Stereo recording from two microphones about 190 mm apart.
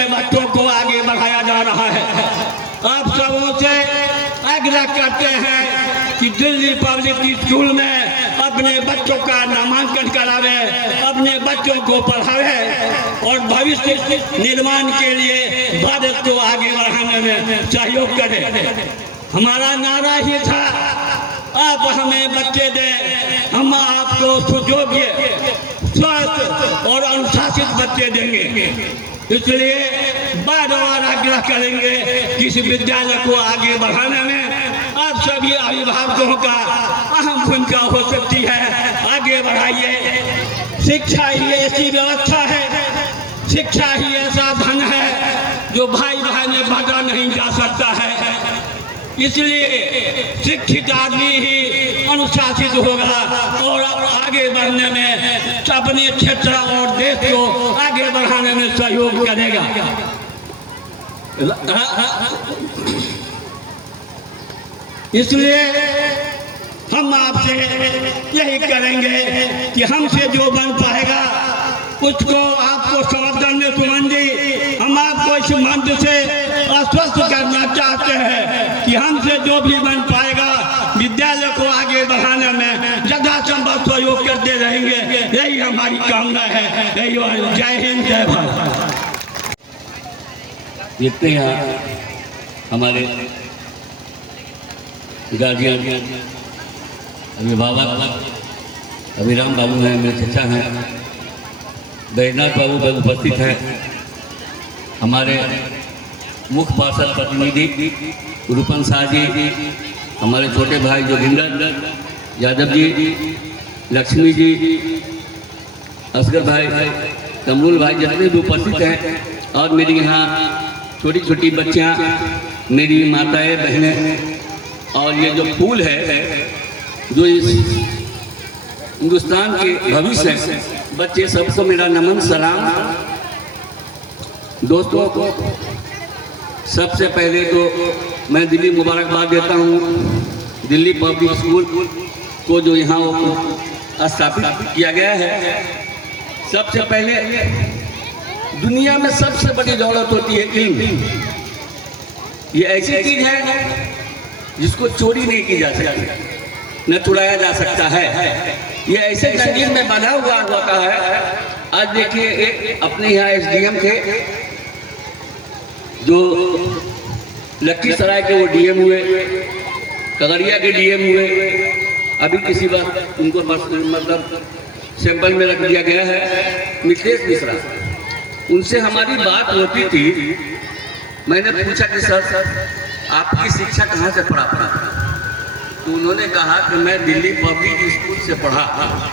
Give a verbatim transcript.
बच्चों को आगे बढ़ाया जा रहा है। आप सबों से आग्रह करते हैं कि दिल्ली पब्लिक स्कूल में अपने बच्चों का नामांकन करावे, अपने बच्चों को पढ़ावे और भविष्य निर्माण के लिए भारत को आगे बढ़ाने में सहयोग करें। हमारा नारा ही था, आप हमें बच्चे दें, हम आपको सुयोग्य, स्वस्थ और अनुशासित बच्चे देंगे। इसलिए बार बार आग्रह करेंगे कि इस विद्यालय को आगे बढ़ाने में आप सभी अभिभावकों का अहम भूमिका हो सकती है। आगे बढ़ाइए। शिक्षा ही ऐसी व्यवस्था है, शिक्षा ही ऐसा धन है जो भाई भाई में बांटा नहीं जा सकता है। इसलिए शिक्षित आदमी ही अनुशासित होगा और आगे बढ़ने में, अपने क्षेत्र और देश को आगे बढ़ाने में सहयोग करेगा। इसलिए हम आपसे यही करेंगे कि हमसे जो बन पाएगा उसको आपको समर्थन में सुमन जी, हम आपको इस मंच से आश्वस्त करना चाहते हैं कि हमसे जो भी बन पाएगा विद्यालय को आगे बढ़ाने में यथासंभव सहयोग करते रहेंगे। यही हमारी कामना है। यही। जय हिंद, जय भारत। देखते हैं हमारे गार्जियन, अभिभावक अभिराम बाबू हैं, मेरे चचा हैं, बैजनाथ बाबू पर उपस्थित हैं, हमारे मुख्य पार्षद प्रतिनिधि रूपन शाह जी, हमारे छोटे भाई जोगिंदर यादव जी, लक्ष्मी जी, असगर भाई, कमरुल भाई, जितने भी उपस्थित हैं, और मेरी यहाँ छोटी छोटी बच्चियाँ, मेरी माताएं, बहनें, और ये जो फूल है जो इस हिंदुस्तान के भविष्य है, बच्चे सबको मेरा नमन सलाम। दोस्तों, सबसे पहले तो मैं दिल्ली मुबारकबाद देता हूँ दिल्ली पब्लिक स्कूल को जो यहाँ स्थापित किया गया है। सबसे पहले दुनिया में सबसे बड़ी दौलत होती है इल्म। ये ऐसी चीज़ है जिसको चोरी नहीं की जा सकती, न चुराया जा सकता है। ये ऐसे जंजीर में बंधा हुआ होता है। आज देखिए अपने यहाँ एस डी एम थे जो लखीसराय के, वो डी एम हुए, खगड़िया के डी एम हुए, अभी किसी बात उनको मतलब सैंपल में रख दिया गया है, मिथिलेश मिश्रा। उनसे हमारी बात होती थी, मैंने पूछा कि सर सर आपकी शिक्षा कहाँ से प्राप्त हुई? तो उन्होंने कहा कि मैं दिल्ली पब्लिक स्कूल से पढ़ा।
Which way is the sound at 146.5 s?
60° left (ahead or behind).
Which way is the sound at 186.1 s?
65° left (ahead or behind).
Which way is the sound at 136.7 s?
60° left (ahead or behind).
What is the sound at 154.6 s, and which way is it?
A man's voice, 60° left (ahead or behind).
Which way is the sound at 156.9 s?
60° left (ahead or behind).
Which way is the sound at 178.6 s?
55° left (ahead or behind).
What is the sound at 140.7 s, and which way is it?
A man's voice, 60° left (ahead or behind).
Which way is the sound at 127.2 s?
60° left (ahead or behind).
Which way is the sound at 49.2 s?
60° left (ahead or behind).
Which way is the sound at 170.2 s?
60° left (ahead or behind).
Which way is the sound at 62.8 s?
55° left (ahead or behind).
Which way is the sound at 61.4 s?
55° left (ahead or behind).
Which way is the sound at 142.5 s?
65° left (ahead or behind).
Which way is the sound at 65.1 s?
55° left (ahead or behind).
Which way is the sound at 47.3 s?
60° left (ahead or behind).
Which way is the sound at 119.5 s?
60° left (ahead or behind).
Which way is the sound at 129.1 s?
60° left (ahead or behind).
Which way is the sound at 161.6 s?
55° left (ahead or behind).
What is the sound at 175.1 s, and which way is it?
A man's voice, 60° left (ahead or behind).